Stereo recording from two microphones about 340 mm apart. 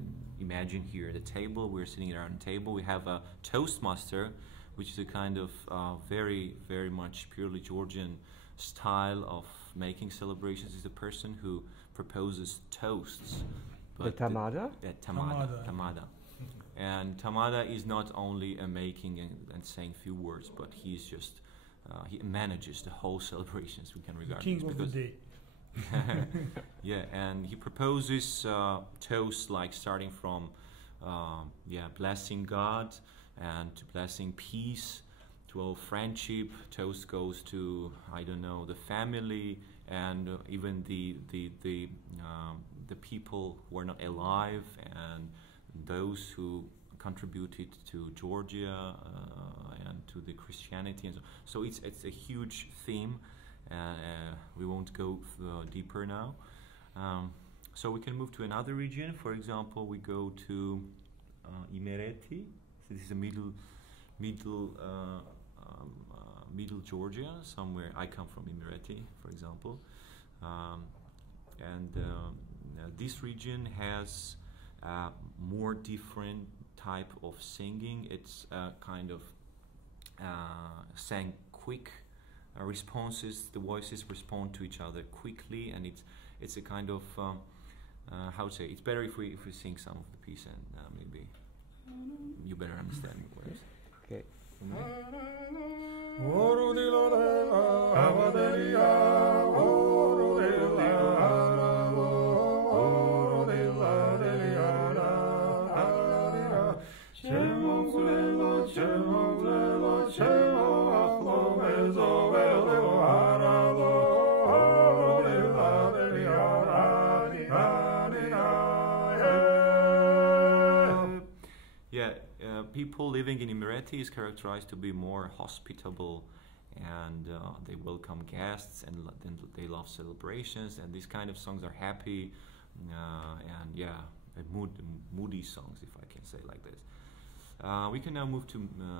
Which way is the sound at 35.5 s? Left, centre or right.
Right.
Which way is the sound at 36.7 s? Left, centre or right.
Right.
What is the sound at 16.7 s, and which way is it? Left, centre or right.
Speech, right.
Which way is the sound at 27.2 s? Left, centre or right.
Right.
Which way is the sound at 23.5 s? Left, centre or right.
Right.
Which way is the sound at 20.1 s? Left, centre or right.
Right.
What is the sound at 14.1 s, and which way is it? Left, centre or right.
Speech, centre.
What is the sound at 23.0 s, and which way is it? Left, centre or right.
Speech, right.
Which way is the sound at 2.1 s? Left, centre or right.
Right.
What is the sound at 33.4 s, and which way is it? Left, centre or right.
Speech, right.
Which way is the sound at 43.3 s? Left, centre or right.
Right.